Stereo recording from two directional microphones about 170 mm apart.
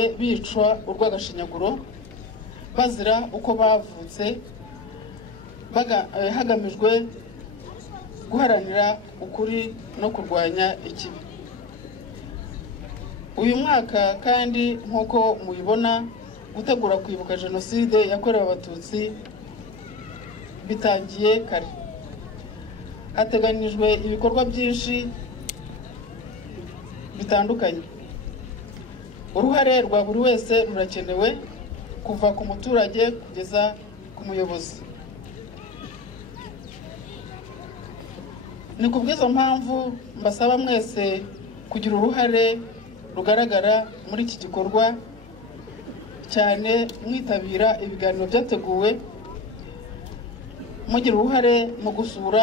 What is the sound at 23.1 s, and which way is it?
A man's voice, 30° left (ahead or behind).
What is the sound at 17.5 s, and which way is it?
A man's voice, 25° left (ahead or behind).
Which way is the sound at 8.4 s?
30° left (ahead or behind).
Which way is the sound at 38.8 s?
30° left (ahead or behind).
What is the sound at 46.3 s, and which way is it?
A man's voice, 25° left (ahead or behind).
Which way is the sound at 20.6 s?
25° left (ahead or behind).